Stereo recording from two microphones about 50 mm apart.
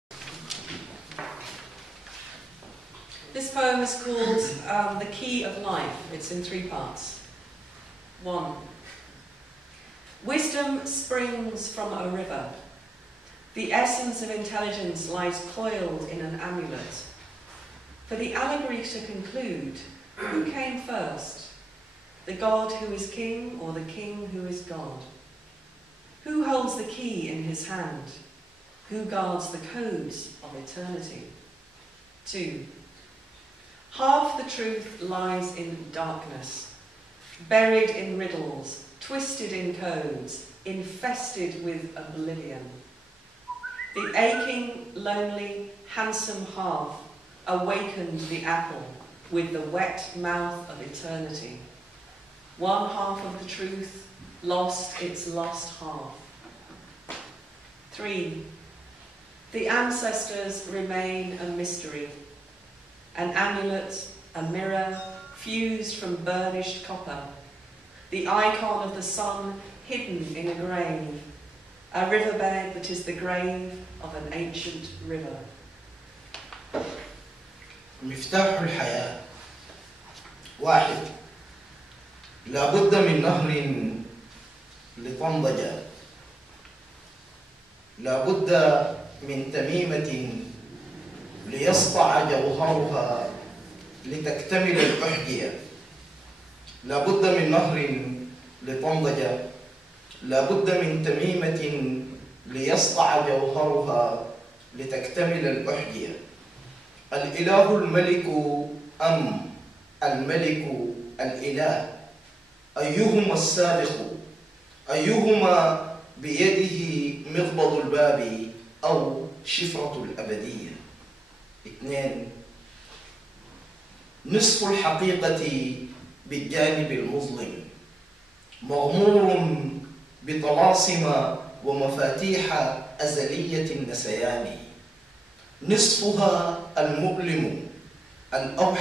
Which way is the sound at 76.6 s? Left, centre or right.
Centre.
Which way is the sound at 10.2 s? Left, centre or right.
Centre.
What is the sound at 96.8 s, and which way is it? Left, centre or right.
A man's voice, centre.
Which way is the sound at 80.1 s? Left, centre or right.
Centre.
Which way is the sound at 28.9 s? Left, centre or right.
Centre.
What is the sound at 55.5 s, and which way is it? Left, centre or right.
Speech, centre.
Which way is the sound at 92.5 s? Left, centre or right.
Centre.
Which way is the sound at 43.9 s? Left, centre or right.
Centre.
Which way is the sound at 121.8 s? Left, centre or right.
Centre.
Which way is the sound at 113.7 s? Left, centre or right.
Centre.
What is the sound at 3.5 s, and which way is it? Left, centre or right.
A woman's voice, centre.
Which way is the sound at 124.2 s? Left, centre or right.
Centre.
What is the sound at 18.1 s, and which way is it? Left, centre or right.
A woman's voice, centre.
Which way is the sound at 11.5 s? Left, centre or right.
Centre.